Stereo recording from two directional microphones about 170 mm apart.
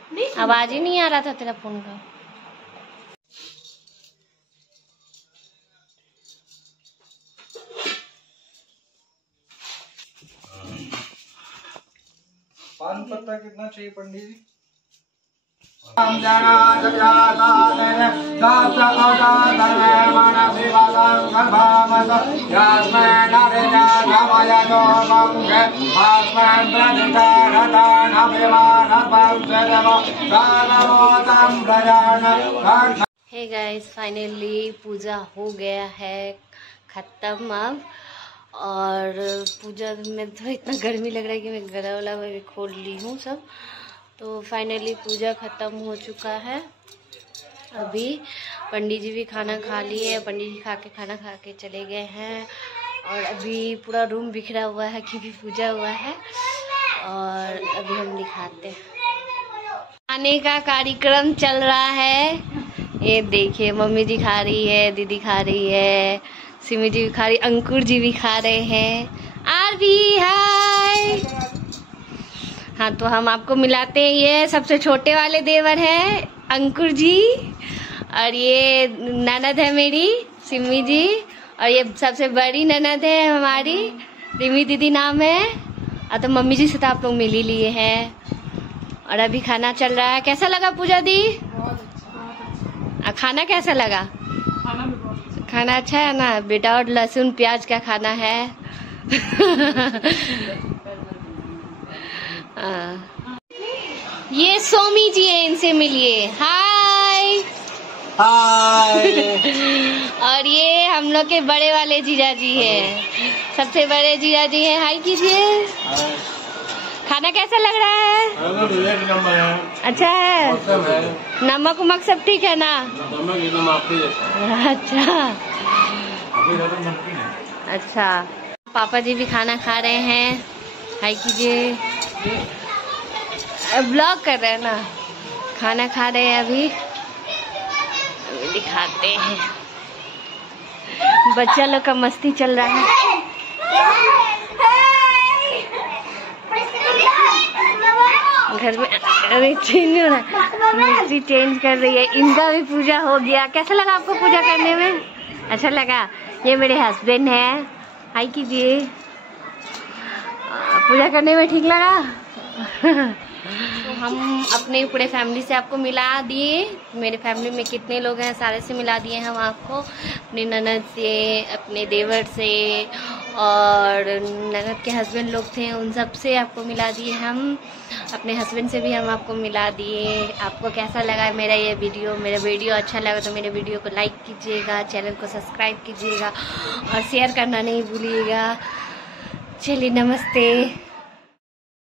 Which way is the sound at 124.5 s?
10° left (ahead or behind).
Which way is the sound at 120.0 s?
15° left (ahead or behind).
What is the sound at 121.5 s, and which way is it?
A woman's voice, 10° left (ahead or behind).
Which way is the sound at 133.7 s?
10° left (ahead or behind).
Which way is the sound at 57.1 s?
5° left (ahead or behind).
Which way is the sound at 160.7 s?
10° left (ahead or behind).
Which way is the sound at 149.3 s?
35° left (ahead or behind).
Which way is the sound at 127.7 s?
15° left (ahead or behind).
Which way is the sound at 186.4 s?
Centre (ahead or behind).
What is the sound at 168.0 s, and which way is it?
A woman's voice, centre (ahead or behind).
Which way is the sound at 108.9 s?
Centre (ahead or behind).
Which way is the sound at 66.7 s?
10° left (ahead or behind).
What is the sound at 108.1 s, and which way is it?
A woman's voice, 15° left (ahead or behind).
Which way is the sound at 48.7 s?
Centre (ahead or behind).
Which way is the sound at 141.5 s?
10° left (ahead or behind).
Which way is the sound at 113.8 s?
Centre (ahead or behind).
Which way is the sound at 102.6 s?
Centre (ahead or behind).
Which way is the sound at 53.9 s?
Centre (ahead or behind).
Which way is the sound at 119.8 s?
15° left (ahead or behind).